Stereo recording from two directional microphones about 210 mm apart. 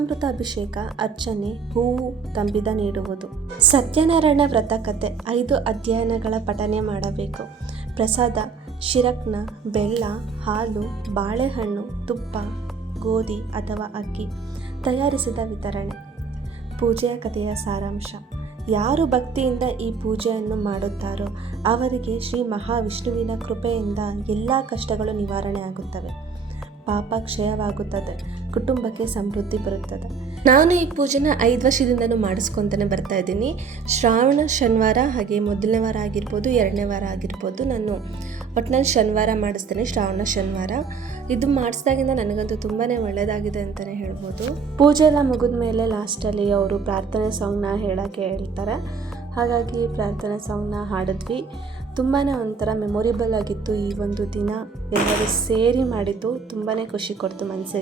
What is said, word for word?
ಅಮೃತ ಅಭಿಷೇಕ, ಅರ್ಚನೆ, ಹೂವು ತಂಬಿದ ನೀಡುವುದು. ಸತ್ಯನಾರಾಯಣ ವ್ರತ ಕಥೆ ಐದು ಅಧ್ಯಯನಗಳ ಪಠನೆ ಮಾಡಬೇಕು. ಪ್ರಸಾದ ಶಿರಕ್ನ, ಬೆಲ್ಲ, ಹಾಲು, ಬಾಳೆಹಣ್ಣು, ತುಪ್ಪ, ಗೋಧಿ ಅಥವಾ ಅಕ್ಕಿ ತಯಾರಿಸಿದ ವಿತರಣೆ. ಪೂಜೆಯ ಕಥೆಯ ಸಾರಾಂಶ. ಯಾರು ಭಕ್ತಿಯಿಂದ ಈ ಪೂಜೆಯನ್ನು ಮಾಡುತ್ತಾರೋ ಅವರಿಗೆ ಶ್ರೀ ಮಹಾವಿಷ್ಣುವಿನ ಕೃಪೆಯಿಂದ ಎಲ್ಲ ಕಷ್ಟಗಳು ನಿವಾರಣೆ ಆಗುತ್ತವೆ, ಪಾಪ ಕ್ಷಯವಾಗುತ್ತದೆ, ಕುಟುಂಬಕ್ಕೆ ಸಮೃದ್ಧಿ ಬರುತ್ತದೆ. ನಾನು ಈ ಪೂಜೆನ ಐದು ವರ್ಷದಿಂದನೂ ಮಾಡಿಸ್ಕೊತಾನೆ ಬರ್ತಾ ಇದ್ದೀನಿ. ಶ್ರಾವಣ ಶನಿವಾರ ಹಾಗೆ ಮೊದಲನೇ ವಾರ ಆಗಿರ್ಬೋದು, ಎರಡನೇ ವಾರ ಆಗಿರ್ಬೋದು, ನಾನು ಒಟ್ಟಿನಲ್ಲಿ ಶನಿವಾರ ಮಾಡಿಸ್ತೇನೆ, ಶ್ರಾವಣ ಶನಿವಾರ. ಇದು ಮಾಡಿಸಿದಾಗಿಂದ ನನಗಂತೂ ತುಂಬಾ ಒಳ್ಳೆಯದಾಗಿದೆ ಅಂತಲೇ ಹೇಳ್ಬೋದು. ಪೂಜೆ ಎಲ್ಲ ಮುಗಿದ ಮೇಲೆ ಲಾಸ್ಟಲ್ಲಿ ಅವರು ಪ್ರಾರ್ಥನೆ ಸಾಂಗ್ನ ಹೇಳೋಕ್ಕೆ ಹೇಳ್ತಾರೆ. ಹಾಗಾಗಿ ಪ್ರಾರ್ಥನೆ ಸಾಂಗ್ನ ಹಾಡಿದ್ವಿ. ತುಂಬಾ ಒಂಥರ ಮೆಮೊರೇಬಲ್ ಆಗಿತ್ತು ಈ ಒಂದು ದಿನ. ಎಲ್ಲರೂ ಸೇರಿ ಮಾಡಿದ್ದು ತುಂಬಾ ಖುಷಿ ಕೊಡ್ತು ಮನಸ್ಸಿಗೆ.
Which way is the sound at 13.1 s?
30° right (ahead or behind).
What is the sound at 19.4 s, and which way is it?
Speech, 25° right (ahead or behind).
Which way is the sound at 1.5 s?
Centre (ahead or behind).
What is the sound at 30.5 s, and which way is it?
A woman's voice, 35° right (ahead or behind).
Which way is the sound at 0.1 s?
20° right (ahead or behind).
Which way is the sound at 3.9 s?
25° right (ahead or behind).